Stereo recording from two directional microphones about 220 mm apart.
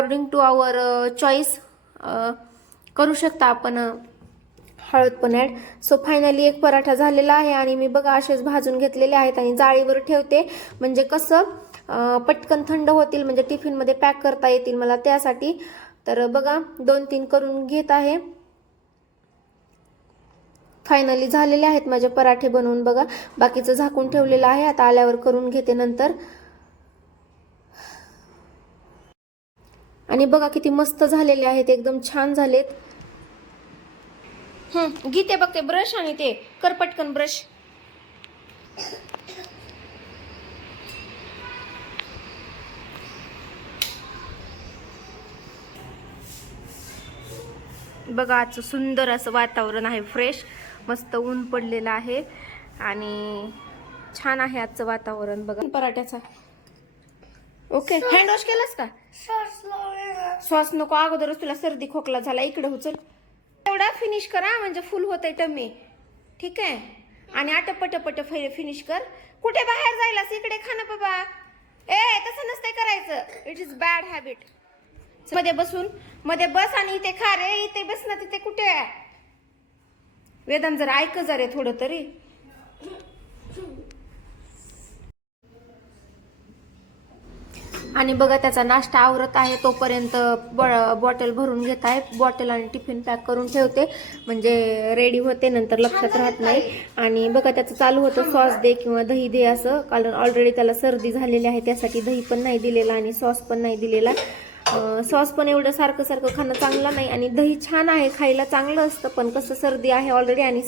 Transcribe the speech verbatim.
According to our choice करू शकता आपण हळद पण ॲड. सो फायनली एक पराठा झालेला आहे आणि मी बघा असेच भाजून घेतलेले आहेत आणि जाळीवर ठेवते म्हणजे कसं पटकन थंड होतील म्हणजे टिफिनमध्ये पॅक करता येतील मला त्यासाठी. तर बघा दोन तीन करून घेत आहे. फायनली झालेले आहेत माझे पराठे बनवून बघा. बाकीचं झाकून ठेवलेलं आहे. आता आल्यावर करून घेते नंतर. आणि बघा किती मस्त झालेले आहेत एकदम छान झालेत. हम्म घेते बघते ब्रश आणि ते कर पटकन ब्रश. बघा आज सुंदर असं वातावरण आहे फ्रेश मस्त ऊन पडलेलं आहे आणि छान आहे आजचं वातावरण बघा पराठ्याचा. ओके हँड वॉश केलास का? श्वास नको अगोदरच तुला सर्दी खोकला झाला. इकडे उचल एवढा फिनिश करा म्हणजे फुल होतंय टम्मी ठीक आहे. आणि आटप पटपट फिनिश कर. कुठे बाहेर जायलास इकडे खा ना बाबा. ए तसं नसतंय करायचं. It is bad habit. मध्ये बसून मध्ये बस आणि इथे खा रे. इथे बस ना तिथे कुठे आहे. वेदांत जर ऐक जरे थोडं तरी. आणि बघा त्याचा नाश्ता आवरत आहे तोपर्यंत बॉटल भरून घेत आहे. बॉटल आणि टिफिन पॅक करून ठेवते म्हणजे रेडी होते नंतर लक्षात राहत नाही. आणि बघा त्याचं चालू होतं सॉस दे किंवा दही दे असं कारण ऑलरेडी त्याला सर्दी झालेली आहे त्यासाठी दही पण नाही दिलेला आणि सॉस पण नाही दिलेला. सॉस पण एवढं सारखं सारखं खाणं चांगलं नाही आणि दही छान आहे खायला चांगलं असतं पण कसं सर्दी आहे ऑलरेडी आणि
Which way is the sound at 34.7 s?
Centre (ahead or behind).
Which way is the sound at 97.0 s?
15° right (ahead or behind).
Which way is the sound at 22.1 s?
15° right (ahead or behind).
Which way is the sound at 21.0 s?
15° right (ahead or behind).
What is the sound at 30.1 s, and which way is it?
A woman's voice, 15° right (ahead or behind).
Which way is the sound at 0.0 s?
15° right (ahead or behind).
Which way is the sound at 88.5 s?
20° right (ahead or behind).